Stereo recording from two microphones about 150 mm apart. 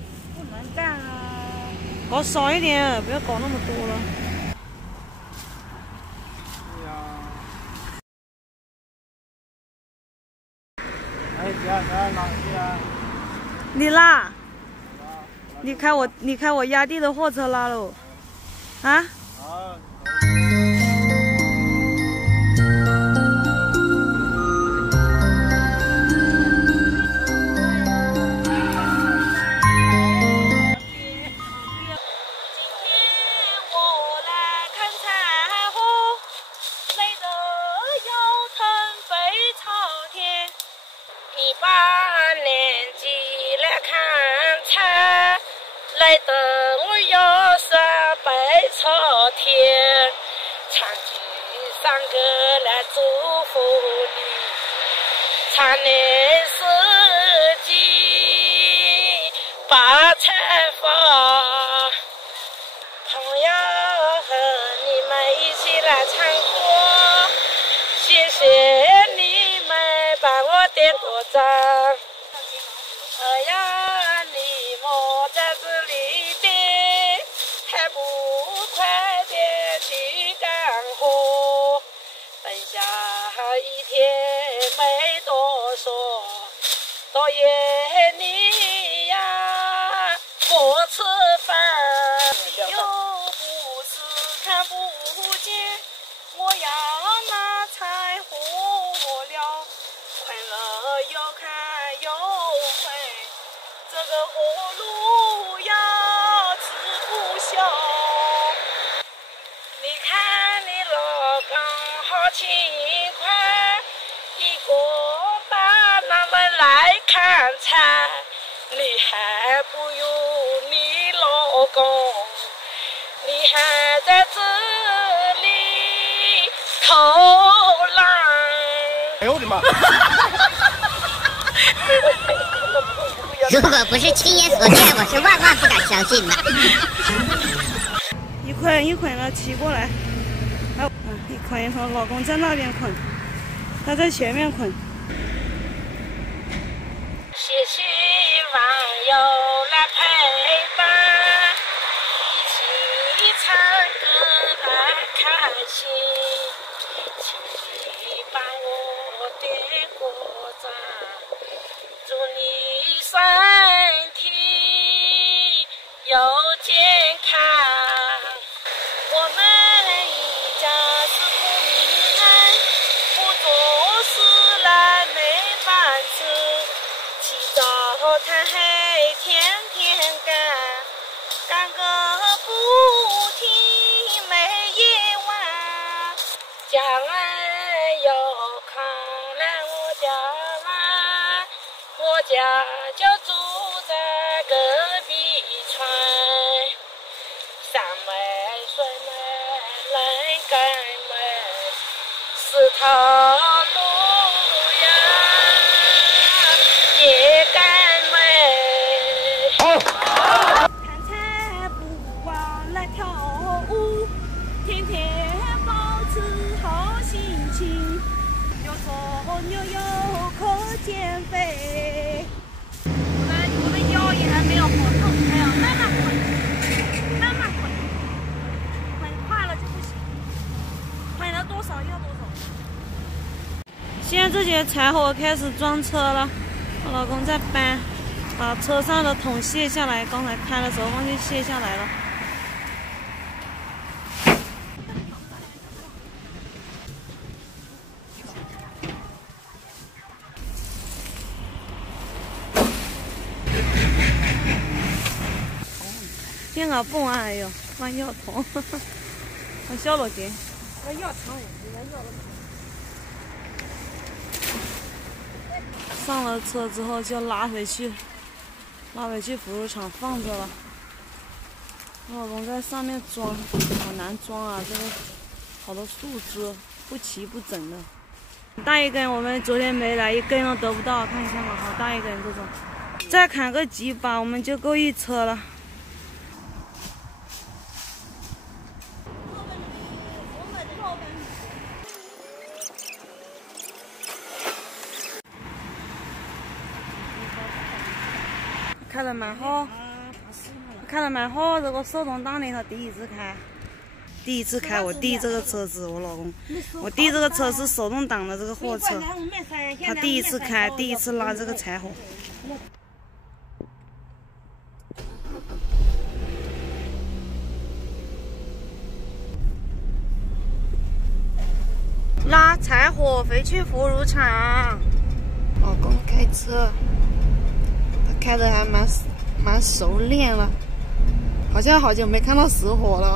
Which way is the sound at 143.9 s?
Centre (ahead or behind).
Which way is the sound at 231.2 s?
Centre (ahead or behind).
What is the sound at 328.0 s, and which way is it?
A woman's voice, 50° right (ahead or behind).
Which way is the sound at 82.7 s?
10° left (ahead or behind).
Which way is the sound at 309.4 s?
45° right (ahead or behind).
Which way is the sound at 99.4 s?
5° right (ahead or behind).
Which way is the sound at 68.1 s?
5° left (ahead or behind).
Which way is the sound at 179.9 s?
10° right (ahead or behind).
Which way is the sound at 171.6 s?
80° right.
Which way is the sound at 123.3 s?
Centre (ahead or behind).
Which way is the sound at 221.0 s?
5° left (ahead or behind).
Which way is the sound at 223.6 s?
35° right (ahead or behind).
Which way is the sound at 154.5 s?
15° right (ahead or behind).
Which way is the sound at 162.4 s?
15° right (ahead or behind).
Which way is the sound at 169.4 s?
10° right (ahead or behind).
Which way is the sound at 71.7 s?
5° left (ahead or behind).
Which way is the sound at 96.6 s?
5° right (ahead or behind).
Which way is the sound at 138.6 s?
Centre (ahead or behind).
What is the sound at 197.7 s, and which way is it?
Music, centre (ahead or behind).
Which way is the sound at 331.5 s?
50° right (ahead or behind).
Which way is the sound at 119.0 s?
5° left (ahead or behind).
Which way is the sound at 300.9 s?
10° right (ahead or behind).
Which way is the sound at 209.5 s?
Centre (ahead or behind).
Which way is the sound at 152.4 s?
75° right (ahead or behind).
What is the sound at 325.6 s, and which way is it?
Speech, 50° right (ahead or behind).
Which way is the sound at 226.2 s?
90° right.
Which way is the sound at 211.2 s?
5° right (ahead or behind).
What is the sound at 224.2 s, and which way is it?
Vehicle, 70° right (ahead or behind).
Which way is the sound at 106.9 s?
Centre (ahead or behind).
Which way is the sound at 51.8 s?
10° right (ahead or behind).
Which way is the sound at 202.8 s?
Centre (ahead or behind).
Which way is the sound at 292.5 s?
Centre (ahead or behind).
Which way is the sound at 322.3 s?
Centre (ahead or behind).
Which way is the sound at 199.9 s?
Centre (ahead or behind).